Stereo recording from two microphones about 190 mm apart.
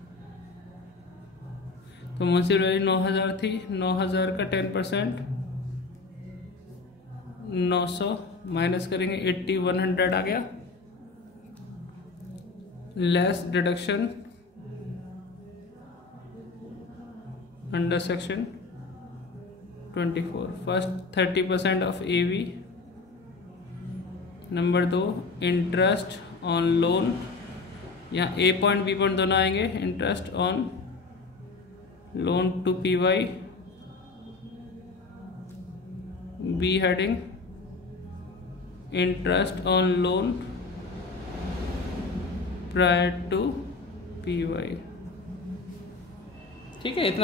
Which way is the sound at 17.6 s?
65° left (ahead or behind).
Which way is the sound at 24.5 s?
65° left (ahead or behind).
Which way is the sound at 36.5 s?
65° left (ahead or behind).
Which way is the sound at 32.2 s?
65° left (ahead or behind).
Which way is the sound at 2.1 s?
65° left (ahead or behind).